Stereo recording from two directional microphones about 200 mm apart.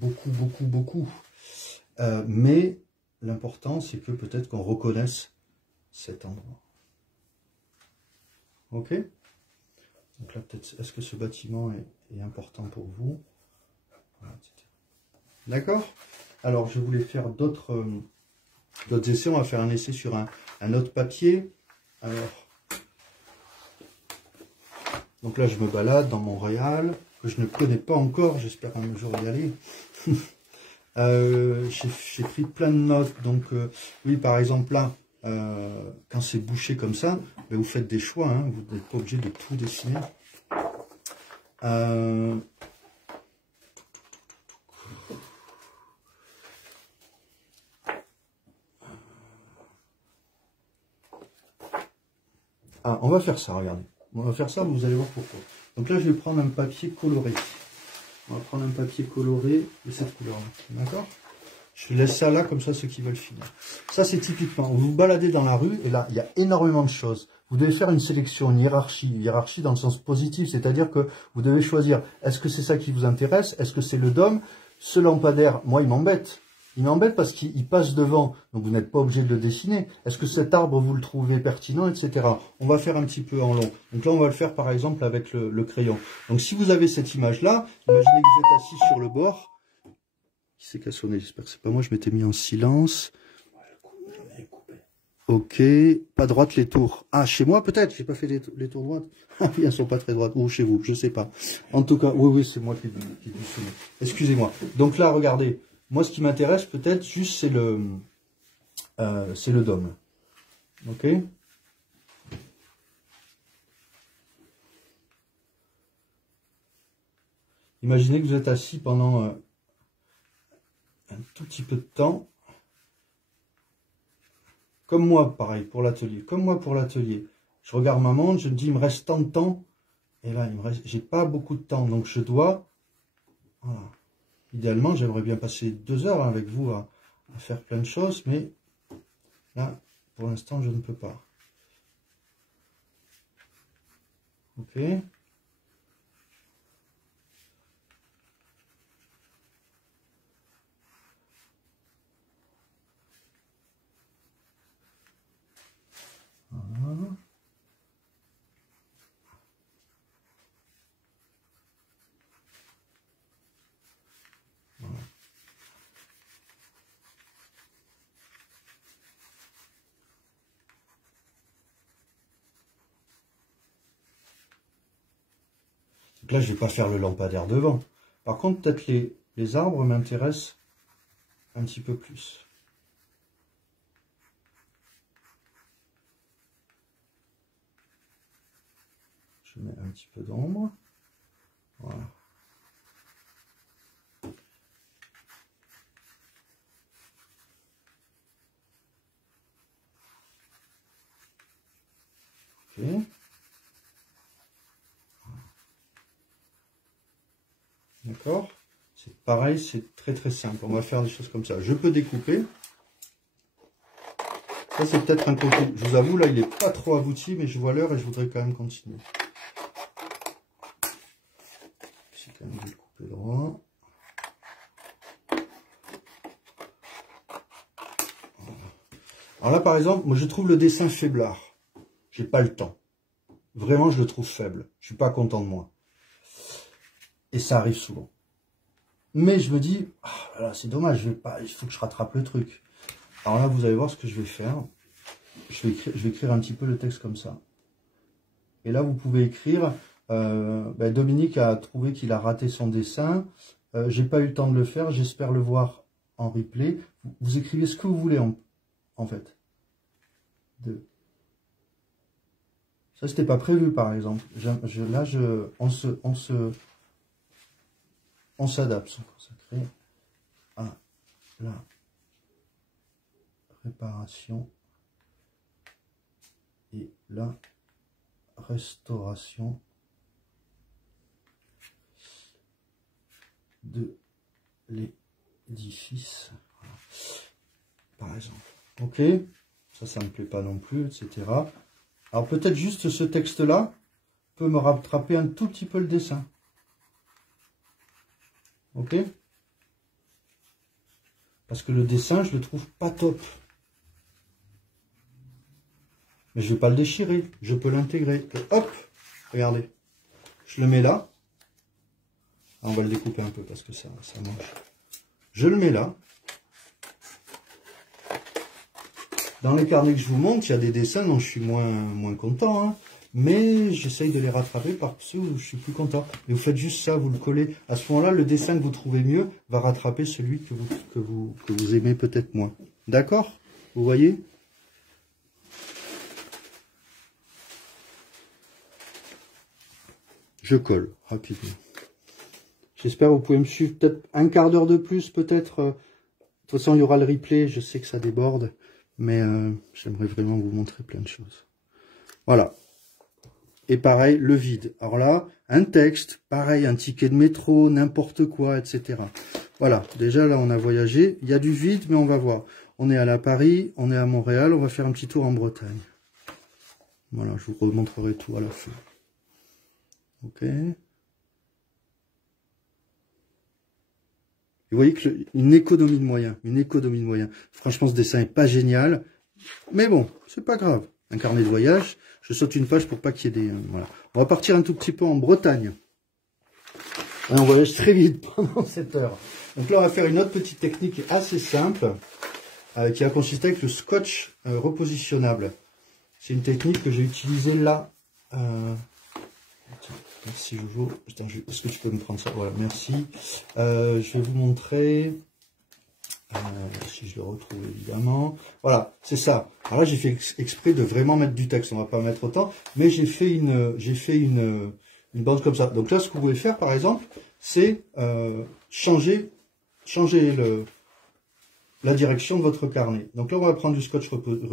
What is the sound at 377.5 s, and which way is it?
Speech, 45° left (ahead or behind).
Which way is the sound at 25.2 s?
35° left (ahead or behind).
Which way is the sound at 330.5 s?
35° left (ahead or behind).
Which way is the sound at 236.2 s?
30° left (ahead or behind).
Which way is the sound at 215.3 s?
5° left (ahead or behind).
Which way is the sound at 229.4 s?
35° left (ahead or behind).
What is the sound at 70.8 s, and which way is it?
Speech, 20° left (ahead or behind).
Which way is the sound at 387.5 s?
35° left (ahead or behind).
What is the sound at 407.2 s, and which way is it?
Speech, 35° left (ahead or behind).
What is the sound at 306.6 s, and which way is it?
Speech, 30° left (ahead or behind).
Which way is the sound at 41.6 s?
40° left (ahead or behind).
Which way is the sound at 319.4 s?
35° left (ahead or behind).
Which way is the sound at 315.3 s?
40° left (ahead or behind).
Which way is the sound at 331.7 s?
45° left (ahead or behind).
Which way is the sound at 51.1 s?
15° right (ahead or behind).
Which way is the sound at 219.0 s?
5° left (ahead or behind).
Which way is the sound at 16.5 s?
35° left (ahead or behind).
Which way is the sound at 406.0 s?
10° right (ahead or behind).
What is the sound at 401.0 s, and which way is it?
Speech, 35° left (ahead or behind).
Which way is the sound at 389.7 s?
40° left (ahead or behind).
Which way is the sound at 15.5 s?
50° left (ahead or behind).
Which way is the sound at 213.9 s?
5° left (ahead or behind).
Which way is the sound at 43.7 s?
25° left (ahead or behind).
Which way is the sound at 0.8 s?
40° left (ahead or behind).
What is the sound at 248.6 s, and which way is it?
Speech, 25° left (ahead or behind).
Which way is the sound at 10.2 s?
35° left (ahead or behind).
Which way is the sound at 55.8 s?
40° left (ahead or behind).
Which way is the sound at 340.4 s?
50° left (ahead or behind).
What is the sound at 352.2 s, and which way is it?
Speech, 45° left (ahead or behind).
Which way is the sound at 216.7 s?
35° left (ahead or behind).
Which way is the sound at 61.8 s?
40° left (ahead or behind).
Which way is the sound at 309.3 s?
40° left (ahead or behind).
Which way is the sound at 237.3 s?
25° left (ahead or behind).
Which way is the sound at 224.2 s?
Centre (ahead or behind).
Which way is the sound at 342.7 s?
35° left (ahead or behind).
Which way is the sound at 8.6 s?
40° left (ahead or behind).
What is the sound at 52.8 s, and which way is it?
Speech, 25° left (ahead or behind).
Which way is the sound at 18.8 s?
40° left (ahead or behind).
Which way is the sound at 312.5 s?
40° left (ahead or behind).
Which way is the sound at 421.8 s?
35° left (ahead or behind).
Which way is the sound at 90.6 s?
50° left (ahead or behind).